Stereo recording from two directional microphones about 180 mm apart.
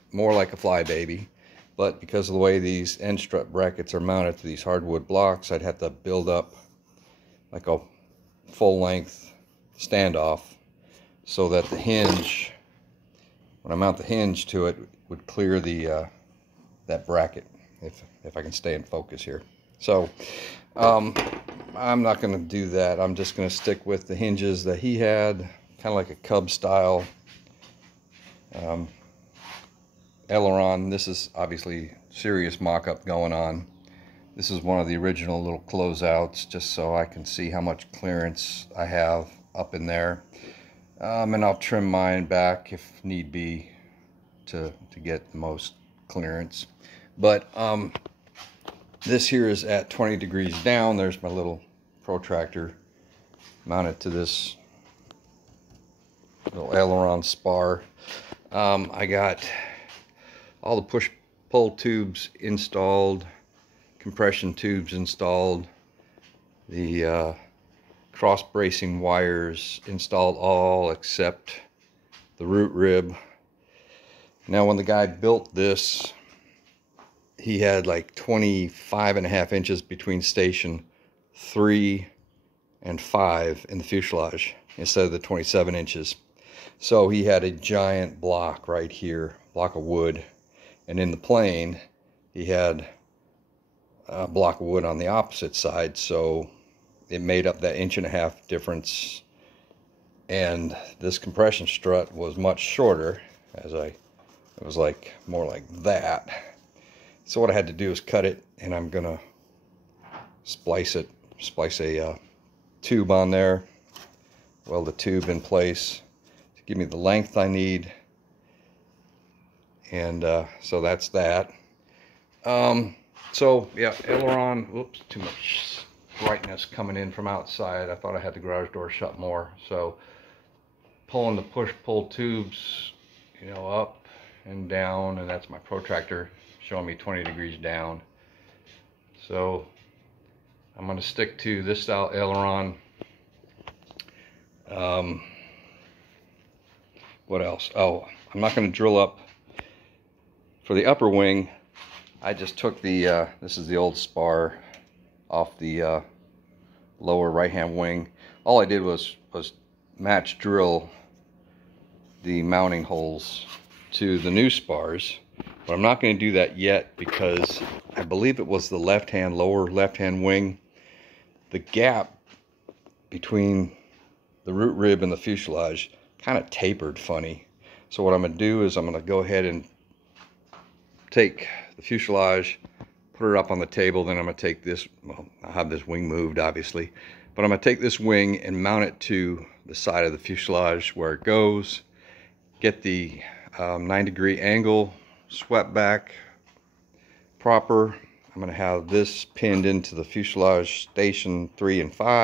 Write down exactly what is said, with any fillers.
more like a Flybaby. But because of the way these end strut brackets are mounted to these hardwood blocks, I'd have to build up like a full-length standoff so that the hinge, when I mount the hinge to it, would clear the uh, that bracket, if, if I can stay in focus here. So um, I'm not going to do that. I'm just going to stick with the hinges that he had, kind of like a Cub style um, aileron. This is obviously serious mock-up going on. This is one of the original little closeouts, just so I can see how much clearance I have up in there. Um, and I'll trim mine back if need be to, to get the most clearance. But um, this here is at twenty degrees down. There's my little protractor mounted to this little aileron spar. Um, I got all the push-pull tubes installed, compression tubes installed, the uh, cross bracing wires installed, all except the root rib. Now when the guy built this, he had like twenty-five and a half inches between station three and five in the fuselage instead of the twenty-seven inches. So he had a giant block right here, block of wood, and in the plane he had a block of wood on the opposite side, so it made up that inch and a half difference. And this compression strut was much shorter, as I it was like more like that. So what I had to do is cut it, and I'm gonna splice it, splice a uh, tube on there, weld the tube in place to give me the length I need. And uh, so that's that. Um, so yeah, aileron, oops, too much brightness coming in from outside. I thought I had the garage door shut more. So pulling the push-pull tubes, you know, up and down, and that's my protractor showing me twenty degrees down. So I'm going to stick to this style aileron. Um, what else? Oh, I'm not going to drill up for the upper wing. I just took the uh, this is the old spar off the uh, lower right hand wing. All I did was was match drill the mounting holes to the new spars, but I'm not going to do that yet because I believe it was the left hand, lower left hand wing. The gap between the root rib and the fuselage kind of tapered funny. So what I'm going to do is I'm going to go ahead and take the fuselage, put it up on the table, then I'm going to take this, well, I'll have this wing moved obviously, but I'm going to take this wing and mount it to the side of the fuselage where it goes, get the um, nine degree angle swept back proper. I'm going to have this pinned into the fuselage station three and five.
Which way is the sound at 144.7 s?
5° left (ahead or behind).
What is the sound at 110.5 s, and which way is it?
Speech, centre (ahead or behind).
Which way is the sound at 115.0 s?
5° left (ahead or behind).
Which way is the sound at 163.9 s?
15° left (ahead or behind).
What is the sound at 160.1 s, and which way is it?
Speech, 15° left (ahead or behind).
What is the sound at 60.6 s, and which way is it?
Speech, 10° left (ahead or behind).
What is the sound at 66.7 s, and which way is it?
Speech, 5° left (ahead or behind).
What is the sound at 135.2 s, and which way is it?
Speech, 15° left (ahead or behind).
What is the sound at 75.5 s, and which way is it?
Speech, 15° left (ahead or behind).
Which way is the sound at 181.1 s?
10° left (ahead or behind).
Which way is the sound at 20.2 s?
5° left (ahead or behind).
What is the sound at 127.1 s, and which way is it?
Speech, 20° left (ahead or behind).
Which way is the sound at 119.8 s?
Centre (ahead or behind).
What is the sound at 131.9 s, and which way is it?
Speech, 25° right (ahead or behind).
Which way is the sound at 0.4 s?
5° right (ahead or behind).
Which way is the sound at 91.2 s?
Centre (ahead or behind).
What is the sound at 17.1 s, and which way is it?
Speech, 5° right (ahead or behind).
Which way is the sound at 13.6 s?
10° right (ahead or behind).